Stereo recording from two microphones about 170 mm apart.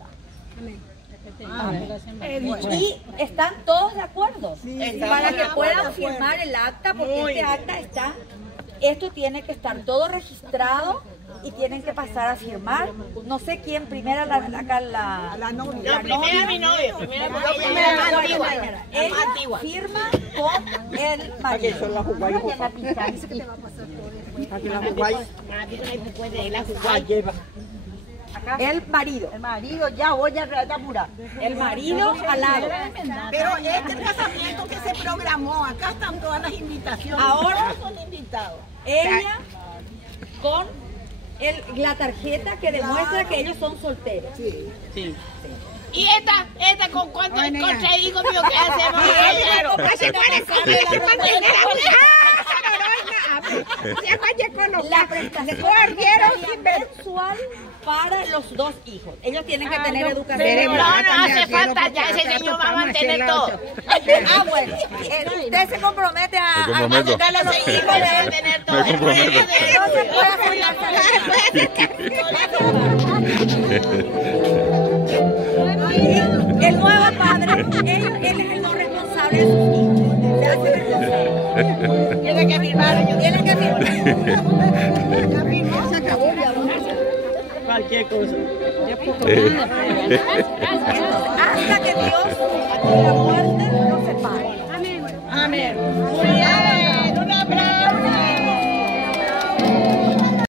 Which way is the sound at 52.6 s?
55° left (ahead or behind).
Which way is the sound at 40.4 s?
40° right (ahead or behind).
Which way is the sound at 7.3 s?
50° right (ahead or behind).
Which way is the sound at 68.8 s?
45° left (ahead or behind).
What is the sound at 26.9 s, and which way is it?
Speech, 30° left (ahead or behind).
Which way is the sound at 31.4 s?
40° right (ahead or behind).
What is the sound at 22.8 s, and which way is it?
A woman's voice, 50° left (ahead or behind).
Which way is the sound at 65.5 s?
15° right (ahead or behind).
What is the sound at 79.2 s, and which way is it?
Music, 80° right.